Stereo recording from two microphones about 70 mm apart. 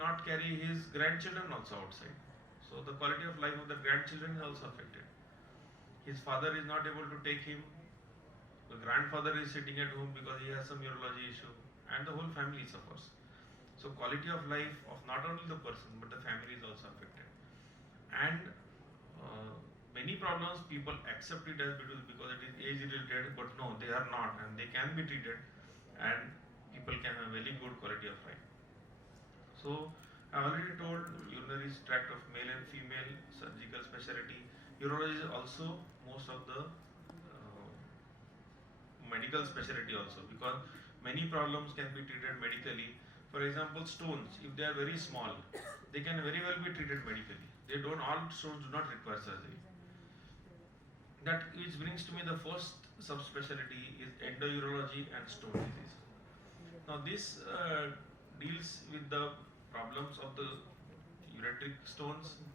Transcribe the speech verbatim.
not carry his grandchildren also outside. So the quality of life of the grandchildren is also affected. His father is not able to take him. The grandfather is sitting at home because he has some urology issue, and the whole family suffers. So quality of life of not only the person but the family is also affected. And uh, many problems people accept it as because it is age related, but no, they are not, and they can be treated, and people can have very good quality of life. So I already told urinary tract of male and female, surgical specialty. Urology is also most of the uh, medical specialty also, because many problems can be treated medically. For example, stones, if they are very small, they can very well be treated medically. They don't, all stones do not require surgery. That which brings to me the first subspecialty is endourology and stone disease. Now this uh, deals with the problems of the ureteric stones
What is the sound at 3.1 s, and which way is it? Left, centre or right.
Speech, left.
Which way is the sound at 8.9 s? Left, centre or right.
Left.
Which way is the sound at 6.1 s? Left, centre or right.
Centre.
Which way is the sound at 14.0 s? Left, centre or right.
Centre.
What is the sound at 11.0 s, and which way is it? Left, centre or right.
Speech, left.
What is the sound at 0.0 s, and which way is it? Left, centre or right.
Speech, centre.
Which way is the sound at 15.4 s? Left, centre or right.
Centre.